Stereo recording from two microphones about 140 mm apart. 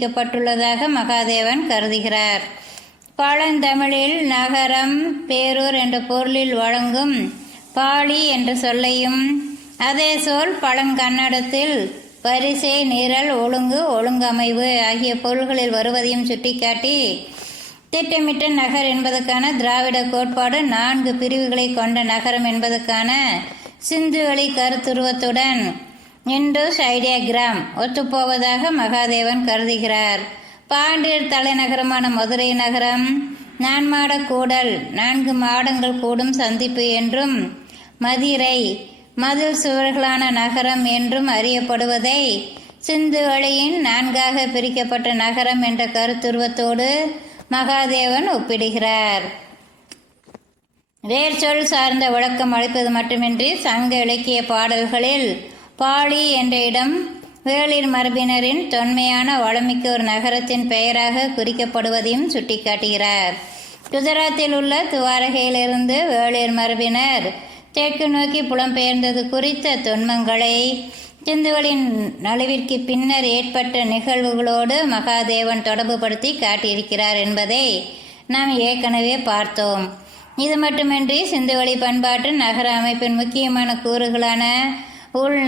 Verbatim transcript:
வைக்கப்பட்டுள்ளதாக மகாதேவன் கருதுகிறார். பழந்தமிழில் நகரம், பேரூர் என்ற பொருளில் வழங்கும் பாளி என்ற சொல்லையும், அதே சொல் பழங்கன்னடத்தில் வரிசை, நிரல், ஒழுங்கு, ஒழுங்கமைவு ஆகிய பொருள்களில் வருவதையும் சுட்டிக்காட்டி திட்டமிட்ட நகர் என்பதற்கான திராவிட கோட்பாடு நான்கு பிரிவுகளை கொண்ட நகரம் என்பதற்கான சிந்துவெளி கருத்துருவத்துடன் இண்டோஸ் ஐடியாகிராம் ஒத்துப்போவதாக மகாதேவன் கருதுகிறார். பாண்டியர் தலைநகரமான மதுரை நகரம் நான்மாட கூடல், நான்கு மாடங்கள் கூடும் சந்திப்பு என்றும், மதிரை மதில் சுவர்களான நகரம் என்றும் அறியப்படுவதை சிந்துவெளியின் நான்காக பிரிக்கப்பட்ட நகரம் என்ற கருத்துருவத்தோடு மகாதேவன் ஒப்பிடுகிறார். வேர்ச்சொல் சார்ந்த விளக்கம் அளிப்பது மட்டுமின்றி சங்க இலக்கிய பாடல்களில் பாளி என்ற இடம் வேளிர் மரபினரின் தொன்மையான வளமிக்க ஒரு நகரத்தின் பெயராக குறிக்கப்படுவதையும் சுட்டிக்காட்டுகிறார். குஜராத்தில் உள்ள துவாரகையிலிருந்து வேளிர் மரபினர் தெற்கு நோக்கி புலம்பெயர்ந்தது குறித்த தொன்மங்களை சிந்துவெளியின் நழுவிற்கு பின்னர் ஏற்பட்ட நிகழ்வுகளோடு மகாதேவன் தொடர்புபடுத்தி காட்டியிருக்கிறார் என்பதை நாம் ஏற்கனவே பார்த்தோம். இது மட்டுமின்றி சிந்துவெளி பண்பாட்டு நகர அமைப்பின் முக்கியமான கூறுகளான உள்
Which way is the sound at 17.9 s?
10° right (ahead or behind).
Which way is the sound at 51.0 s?
5° right (ahead or behind).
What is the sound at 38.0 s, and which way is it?
A woman's voice, 5° right (ahead or behind).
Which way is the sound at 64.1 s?
Centre (ahead or behind).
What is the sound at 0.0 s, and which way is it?
A woman's voice, 10° right (ahead or behind).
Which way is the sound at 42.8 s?
5° right (ahead or behind).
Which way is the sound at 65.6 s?
5° right (ahead or behind).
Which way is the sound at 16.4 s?
10° right (ahead or behind).